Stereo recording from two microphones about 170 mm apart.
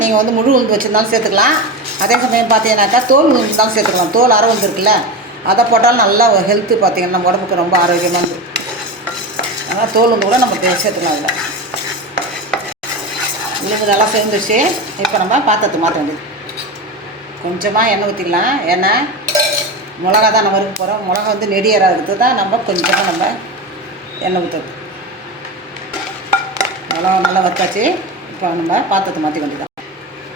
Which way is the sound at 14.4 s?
50° right (ahead or behind).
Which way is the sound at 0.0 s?
50° right (ahead or behind).